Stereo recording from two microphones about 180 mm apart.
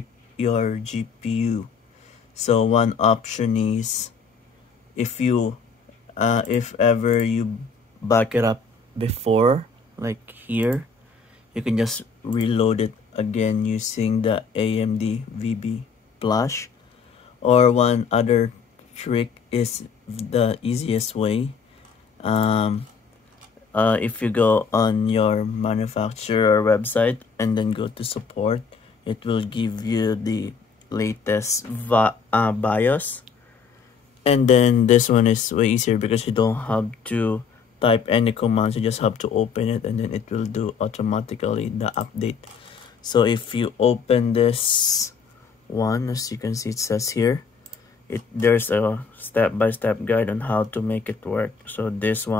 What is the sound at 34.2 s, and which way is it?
Speech, 40° left (ahead or behind).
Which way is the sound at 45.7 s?
20° left (ahead or behind).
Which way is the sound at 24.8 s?
25° left (ahead or behind).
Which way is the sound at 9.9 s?
15° right (ahead or behind).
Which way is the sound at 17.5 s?
35° left (ahead or behind).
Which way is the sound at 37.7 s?
30° left (ahead or behind).